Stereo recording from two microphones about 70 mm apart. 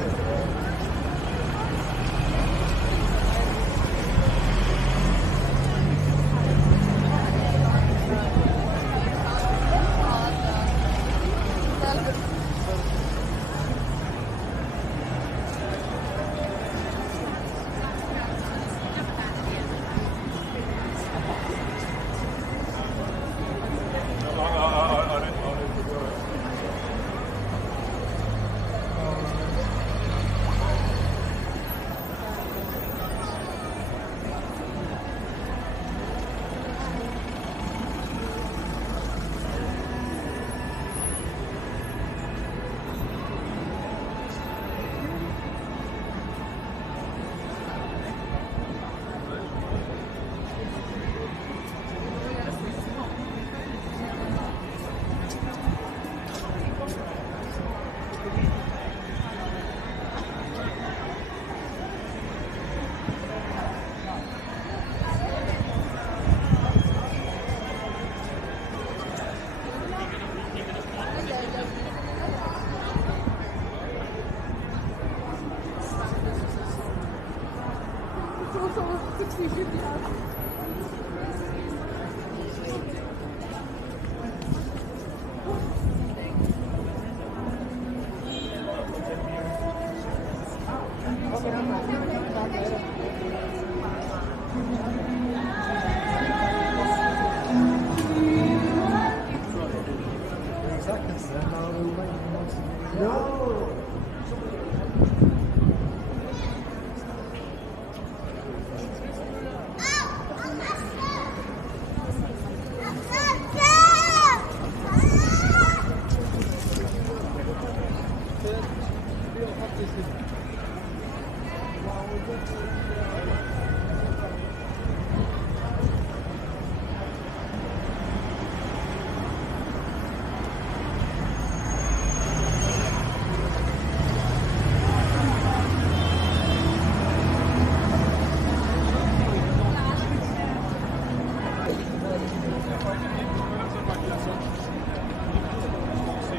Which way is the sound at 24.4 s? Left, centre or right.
Right.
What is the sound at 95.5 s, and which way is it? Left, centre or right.
Music, centre.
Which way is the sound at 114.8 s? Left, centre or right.
Left.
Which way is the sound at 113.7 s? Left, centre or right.
Centre.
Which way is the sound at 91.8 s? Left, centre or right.
Left.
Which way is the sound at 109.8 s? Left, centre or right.
Centre.